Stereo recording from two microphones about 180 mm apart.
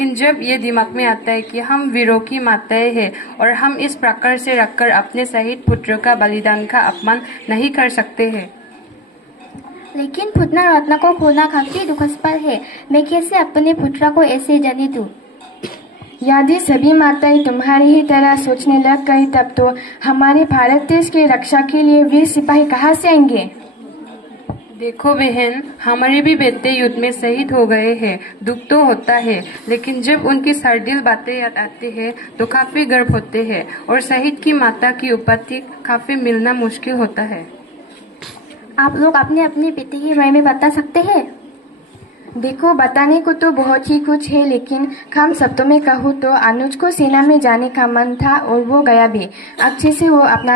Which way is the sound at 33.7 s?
55° left (ahead or behind).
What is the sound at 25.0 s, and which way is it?
A woman's voice, 45° left (ahead or behind).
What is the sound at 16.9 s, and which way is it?
A woman's voice, 50° left (ahead or behind).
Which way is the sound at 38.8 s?
50° left (ahead or behind).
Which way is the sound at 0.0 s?
45° left (ahead or behind).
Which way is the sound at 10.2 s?
45° left (ahead or behind).